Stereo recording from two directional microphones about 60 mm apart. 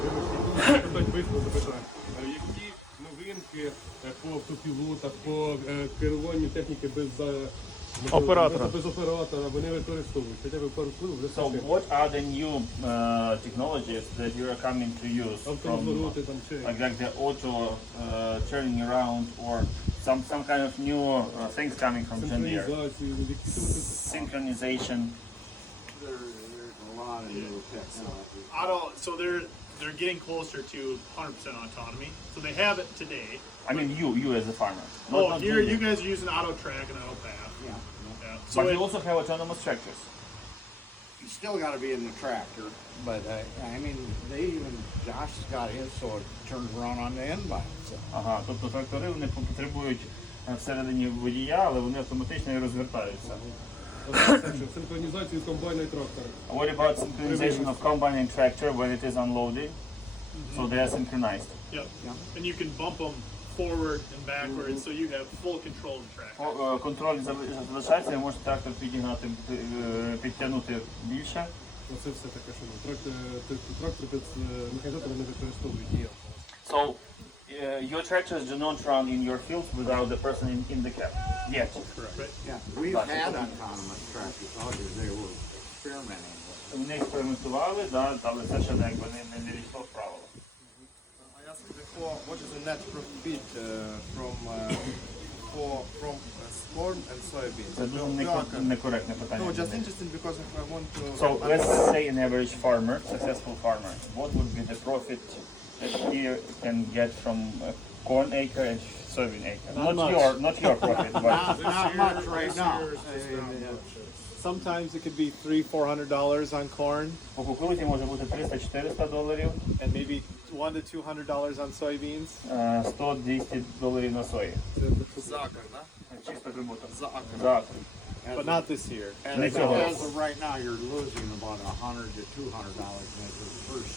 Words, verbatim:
Які новинки по автопілотах, по керуванню техніки без оператора, без оператора вони використовують? So what are the new uh, technologies that you are coming to use from like, like the auto uh, turning around or some some kind of new uh, things coming from John Deere? Synchronization. There's a lot of new technology. I don't. So they're they're getting closer to one hundred percent autonomy. So they have it today. I mean, you you as a farmer. Not, oh, not here you guys are using auto track and auto path. Yeah. yeah. So but it, you also have autonomous tractors. You still got to be in the tractor, but uh, I mean, they even Josh got his, so it turns around on the end by itself. Ага, тобто трактори вони потребують всередині водія, але вони автоматично і розвертаються. Синхронізацію комбайна і трактора. What about synchronization of combine and tractor when it is unloaded? Mm-hmm. So they are synchronized. Yep. Yeah. And you can bump them forward and backwards, mm-hmm. so you have full control of the tractor. Контроль залишається, ви можете трактор підігнати, підтягнути більше. Оце все таке, що трактор, трактор під механізатори не використовують ніяк. So uh, your tractors do not run in your fields without the person in, in the cab. Yes. Correct. Right? Yeah. We've but had autonomous tractors out here. They were experimenting with. Вони експериментували, да, але це ще не не війшло в правило. I asked before, what is the net profit uh, from uh, for from uh, corn and soybeans? Це дуже некоректне питання. No, just interesting because I want to. So let's say an average farmer, successful farmer, what would be the profit that he can get from a corn acre and soybean acre? Not, not your, not your profit, but not, not much right now. Sometimes it could be three, four hundred dollars on corn. По кукурудзі може бути триста-чотириста доларів. And maybe one to two hundred dollars on soybeans. сто-двісті доларів на сої. За акр, да? Чисто прибуток. За акр. За акр. But not this year. And as of right now, you're losing about one hundred to two hundred dollars for the first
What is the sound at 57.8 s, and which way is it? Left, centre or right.
Speech, left.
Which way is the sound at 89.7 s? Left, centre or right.
Centre.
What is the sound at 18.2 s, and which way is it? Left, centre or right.
Speech, centre.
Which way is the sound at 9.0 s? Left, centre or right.
Centre.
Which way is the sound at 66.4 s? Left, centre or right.
Centre.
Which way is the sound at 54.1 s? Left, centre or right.
Left.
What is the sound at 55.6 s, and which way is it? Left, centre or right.
A man's voice, left.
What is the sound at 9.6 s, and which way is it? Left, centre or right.
Speech, centre.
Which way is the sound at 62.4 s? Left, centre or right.
Left.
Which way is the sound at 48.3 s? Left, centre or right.
Centre.